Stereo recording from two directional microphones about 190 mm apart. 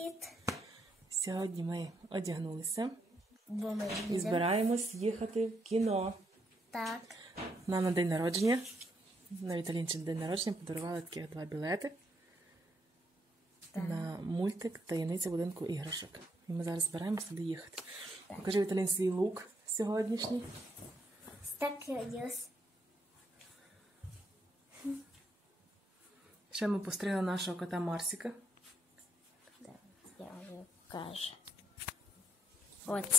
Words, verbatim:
Сьогодні ми одягнулися Бо ми і збираємось їхати в кіно. Так. Нам на день народження, на Віталінчин день народження, подарували такі два білети так. на мультик «Таємниця будинку іграшок». І ми зараз збираємося туди їхати. Так. Покажи, Віталін, свій лук сьогоднішній. Так і оділась. Ще ми постригли нашого кота Марсика. Так, я вже покажу. От.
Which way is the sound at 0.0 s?
Centre (ahead or behind).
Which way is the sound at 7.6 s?
20° right (ahead or behind).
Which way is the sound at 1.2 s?
20° right (ahead or behind).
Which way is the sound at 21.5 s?
10° right (ahead or behind).